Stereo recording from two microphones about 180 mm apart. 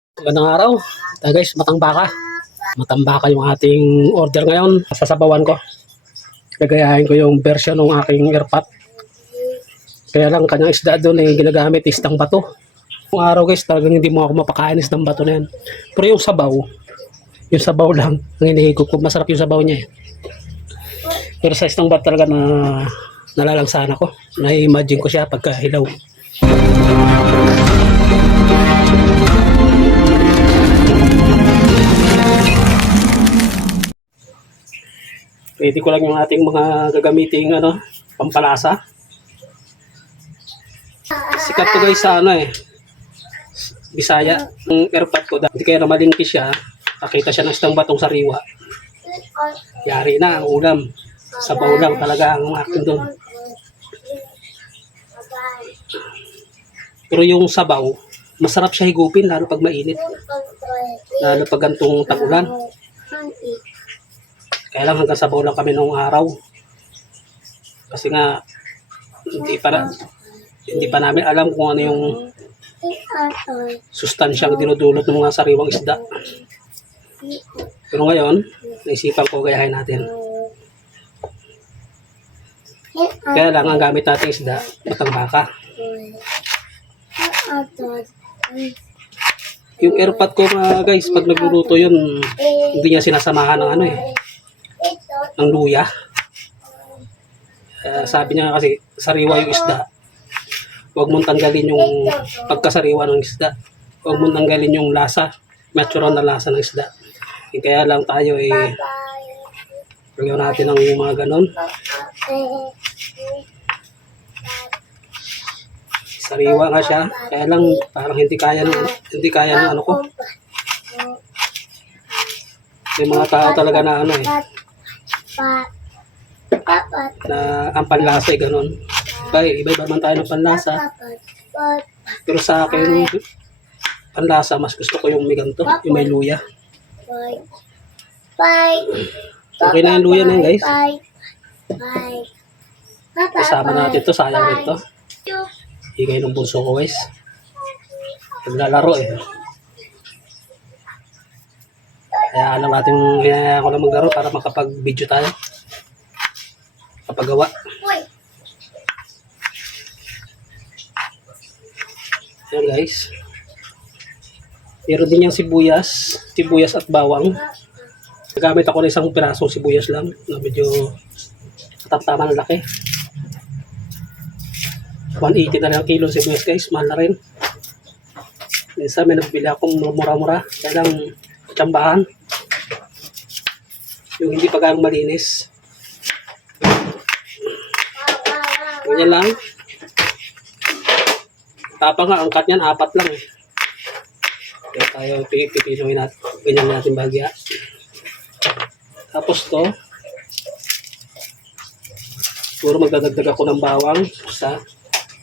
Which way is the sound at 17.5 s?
10° left (ahead or behind).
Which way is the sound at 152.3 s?
30° left (ahead or behind).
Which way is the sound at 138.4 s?
25° left (ahead or behind).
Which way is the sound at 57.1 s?
25° left (ahead or behind).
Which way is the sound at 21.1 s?
35° left (ahead or behind).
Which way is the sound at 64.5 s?
25° left (ahead or behind).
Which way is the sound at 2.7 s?
35° left (ahead or behind).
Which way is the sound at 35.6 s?
30° left (ahead or behind).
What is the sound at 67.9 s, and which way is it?
Speech, 25° left (ahead or behind).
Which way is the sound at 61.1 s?
25° left (ahead or behind).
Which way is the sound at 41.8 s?
20° left (ahead or behind).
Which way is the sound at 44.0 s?
25° left (ahead or behind).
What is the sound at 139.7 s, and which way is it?
Speech, 35° left (ahead or behind).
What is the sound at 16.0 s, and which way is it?
Speech, 30° left (ahead or behind).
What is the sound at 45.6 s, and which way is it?
Speech, 25° left (ahead or behind).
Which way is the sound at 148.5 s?
25° left (ahead or behind).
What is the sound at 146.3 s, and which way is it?
Speech, 25° left (ahead or behind).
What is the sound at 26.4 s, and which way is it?
Music, centre (ahead or behind).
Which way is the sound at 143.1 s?
25° left (ahead or behind).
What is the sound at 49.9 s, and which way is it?
Speech, 30° left (ahead or behind).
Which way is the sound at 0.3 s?
30° left (ahead or behind).